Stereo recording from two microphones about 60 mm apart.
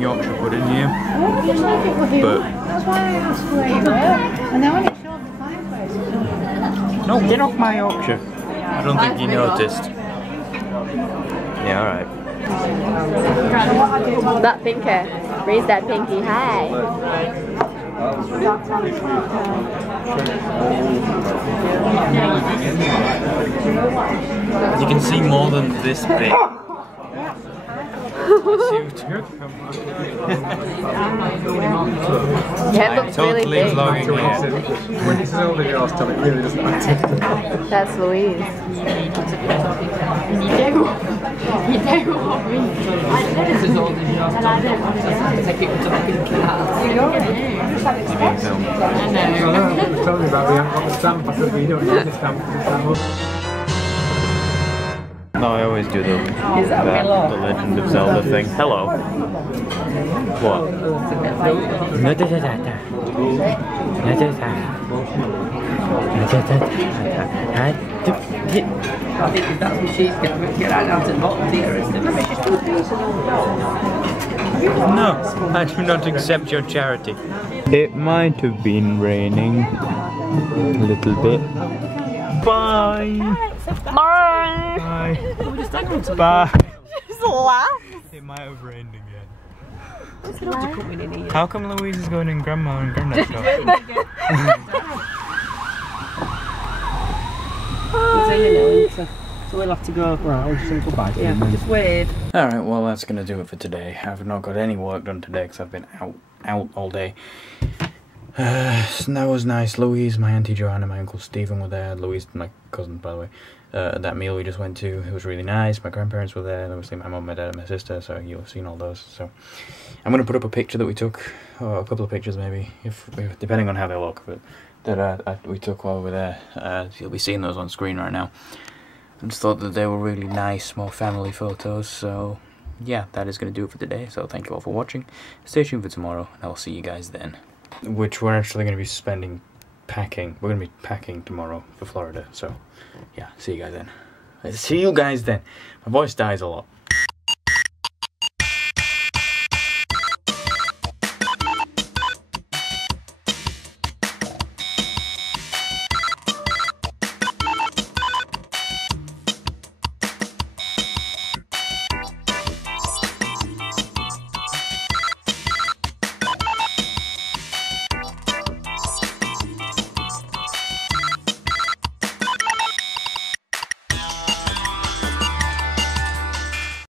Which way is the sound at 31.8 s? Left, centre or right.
Right.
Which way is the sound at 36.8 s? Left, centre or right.
Centre.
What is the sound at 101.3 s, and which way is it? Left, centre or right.
Speech, centre.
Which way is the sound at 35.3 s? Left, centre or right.
Right.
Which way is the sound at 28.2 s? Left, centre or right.
Centre.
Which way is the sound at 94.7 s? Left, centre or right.
Right.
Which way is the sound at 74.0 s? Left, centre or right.
Right.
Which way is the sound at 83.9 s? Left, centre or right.
Right.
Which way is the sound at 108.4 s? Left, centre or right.
Centre.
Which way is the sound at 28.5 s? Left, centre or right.
Centre.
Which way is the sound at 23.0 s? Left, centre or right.
Centre.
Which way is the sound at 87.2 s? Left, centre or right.
Right.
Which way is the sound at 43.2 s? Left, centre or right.
Centre.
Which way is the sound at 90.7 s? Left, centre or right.
Right.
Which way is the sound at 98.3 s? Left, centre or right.
Left.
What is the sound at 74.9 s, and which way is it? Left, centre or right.
A man's voice, centre.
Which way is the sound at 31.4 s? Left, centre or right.
Right.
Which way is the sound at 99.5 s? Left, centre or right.
Left.